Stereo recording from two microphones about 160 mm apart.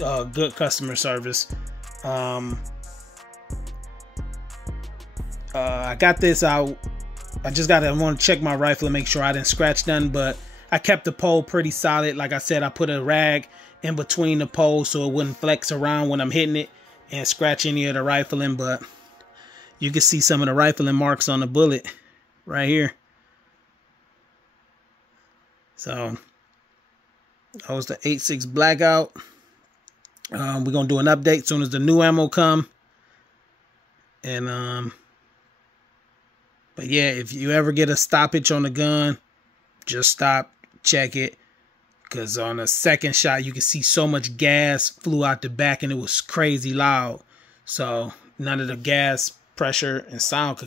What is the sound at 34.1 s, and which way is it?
Speech, 10° right (ahead or behind).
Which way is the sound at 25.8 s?
10° right (ahead or behind).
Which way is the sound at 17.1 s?
Centre (ahead or behind).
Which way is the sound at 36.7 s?
10° right (ahead or behind).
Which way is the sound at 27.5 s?
15° right (ahead or behind).